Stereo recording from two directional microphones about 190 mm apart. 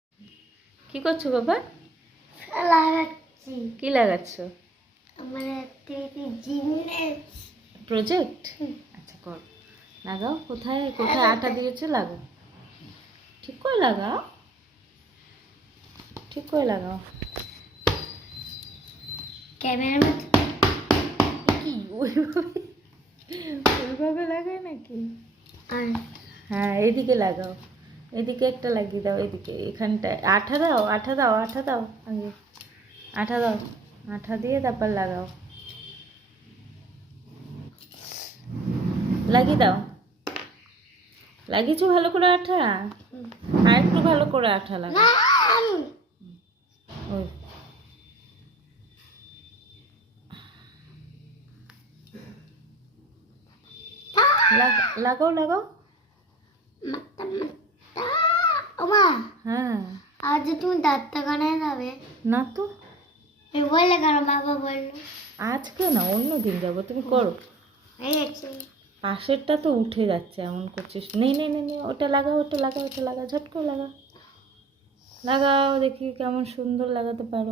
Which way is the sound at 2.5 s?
10° right (ahead or behind).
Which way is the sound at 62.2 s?
10° right (ahead or behind).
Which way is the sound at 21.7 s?
15° right (ahead or behind).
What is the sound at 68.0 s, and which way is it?
Speech, 30° left (ahead or behind).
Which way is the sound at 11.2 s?
20° right (ahead or behind).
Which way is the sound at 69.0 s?
30° right (ahead or behind).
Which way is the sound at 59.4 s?
15° right (ahead or behind).